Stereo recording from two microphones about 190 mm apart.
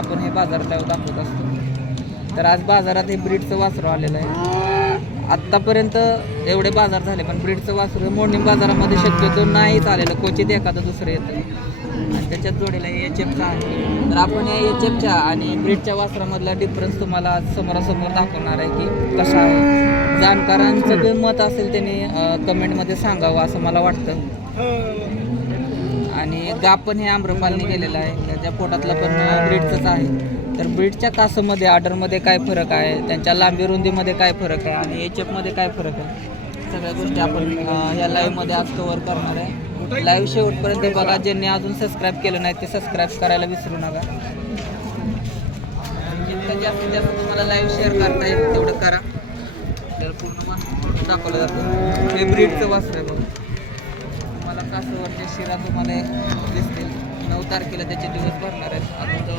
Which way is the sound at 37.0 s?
30° left (ahead or behind).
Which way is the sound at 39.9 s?
55° left (ahead or behind).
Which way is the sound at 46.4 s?
55° left (ahead or behind).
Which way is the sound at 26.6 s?
60° left (ahead or behind).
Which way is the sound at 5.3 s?
65° left (ahead or behind).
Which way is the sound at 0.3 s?
65° left (ahead or behind).